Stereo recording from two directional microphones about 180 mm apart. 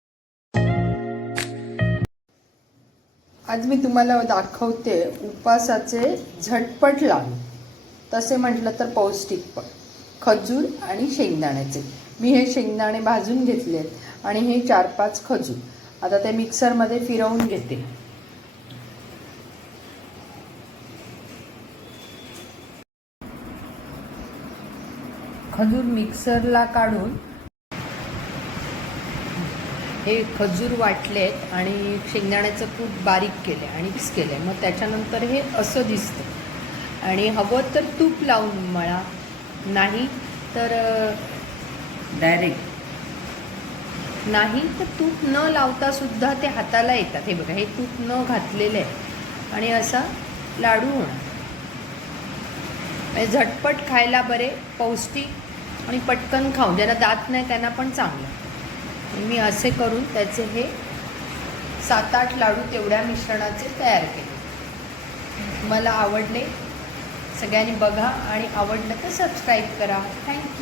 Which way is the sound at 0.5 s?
Centre (ahead or behind).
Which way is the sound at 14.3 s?
15° right (ahead or behind).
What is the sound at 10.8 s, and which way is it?
A woman's voice, 15° right (ahead or behind).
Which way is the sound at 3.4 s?
15° right (ahead or behind).